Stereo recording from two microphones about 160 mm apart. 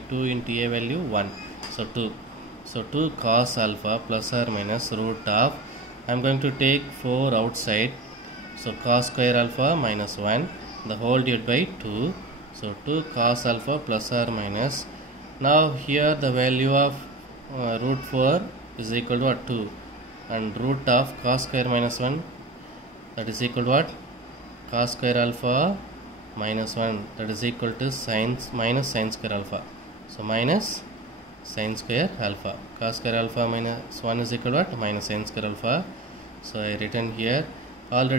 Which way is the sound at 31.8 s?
55° right (ahead or behind).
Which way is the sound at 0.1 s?
55° right (ahead or behind).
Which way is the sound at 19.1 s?
55° right (ahead or behind).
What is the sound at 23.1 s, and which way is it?
Speech, 55° right (ahead or behind).